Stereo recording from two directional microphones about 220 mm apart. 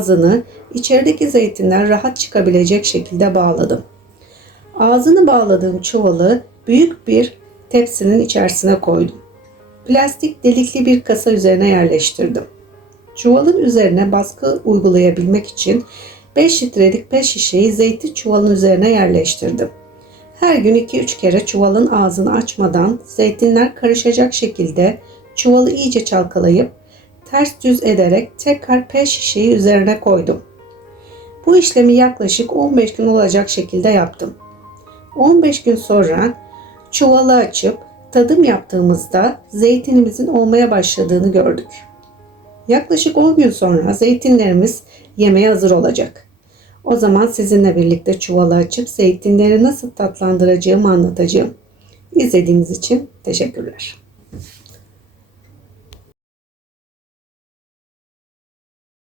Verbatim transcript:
Ağzını içerideki zeytinden rahat çıkabilecek şekilde bağladım. Ağzını bağladığım çuvalı büyük bir tepsinin içerisine koydum. Plastik delikli bir kasa üzerine yerleştirdim. Çuvalın üzerine baskı uygulayabilmek için beş litrelik pet şişeyi zeytin çuvalın üzerine yerleştirdim. Her gün iki üç kere çuvalın ağzını açmadan zeytinler karışacak şekilde çuvalı iyice çalkalayıp ters düz ederek tekrar pet şişeyi üzerine koydum. Bu işlemi yaklaşık on beş gün olacak şekilde yaptım. on beş gün sonra çuvalı açıp tadım yaptığımızda zeytinimizin olmaya başladığını gördük. Yaklaşık on gün sonra zeytinlerimiz yemeğe hazır olacak. O zaman sizinle birlikte çuvalı açıp zeytinleri nasıl tatlandıracağımı anlatacağım. İzlediğiniz için teşekkürler.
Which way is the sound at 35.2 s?
40° right (ahead or behind).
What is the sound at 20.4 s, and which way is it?
Speech, 40° right (ahead or behind).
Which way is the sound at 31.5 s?
45° right (ahead or behind).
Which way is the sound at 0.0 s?
45° right (ahead or behind).